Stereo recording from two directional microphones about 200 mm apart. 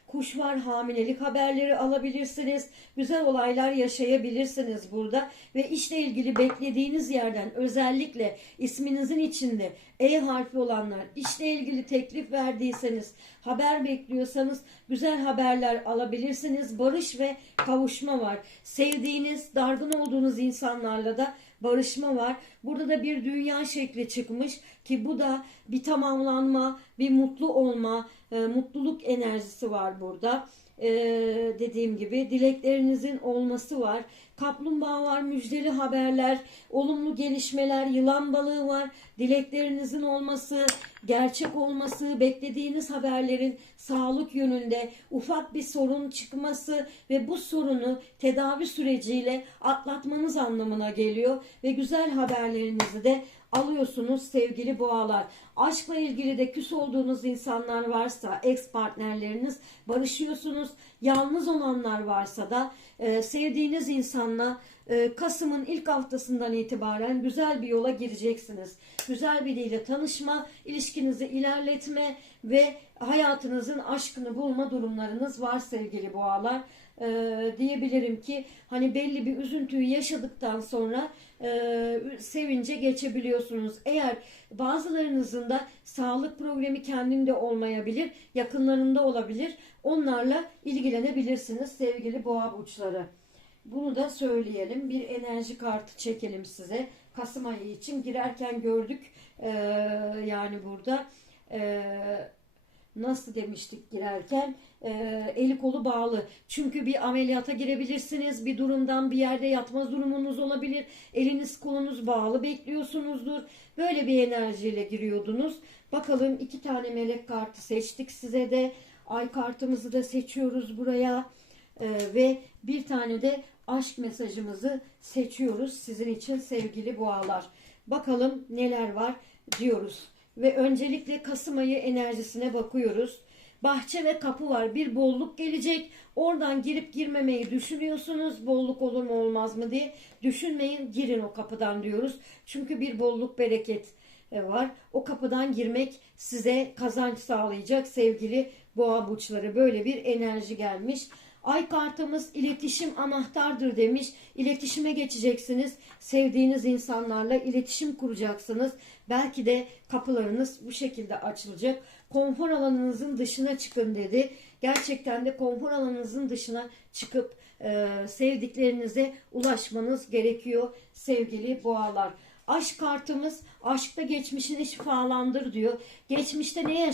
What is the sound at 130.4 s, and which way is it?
A woman's voice, 35° right (ahead or behind).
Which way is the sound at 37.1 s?
30° right (ahead or behind).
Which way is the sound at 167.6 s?
40° right (ahead or behind).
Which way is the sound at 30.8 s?
30° right (ahead or behind).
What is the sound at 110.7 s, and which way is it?
A woman's voice, 35° right (ahead or behind).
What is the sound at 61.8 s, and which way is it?
Speech, 30° right (ahead or behind).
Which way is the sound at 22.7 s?
35° right (ahead or behind).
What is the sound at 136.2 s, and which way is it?
Speech, 35° right (ahead or behind).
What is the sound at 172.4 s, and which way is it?
Speech, 35° right (ahead or behind).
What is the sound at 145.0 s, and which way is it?
Speech, 35° right (ahead or behind).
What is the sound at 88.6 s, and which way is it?
A woman's voice, 35° right (ahead or behind).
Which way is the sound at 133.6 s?
40° right (ahead or behind).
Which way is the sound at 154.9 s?
35° right (ahead or behind).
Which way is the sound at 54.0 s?
25° right (ahead or behind).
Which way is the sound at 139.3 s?
40° right (ahead or behind).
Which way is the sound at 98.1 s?
30° right (ahead or behind).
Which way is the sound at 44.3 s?
30° right (ahead or behind).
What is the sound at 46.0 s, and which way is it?
Speech, 30° right (ahead or behind).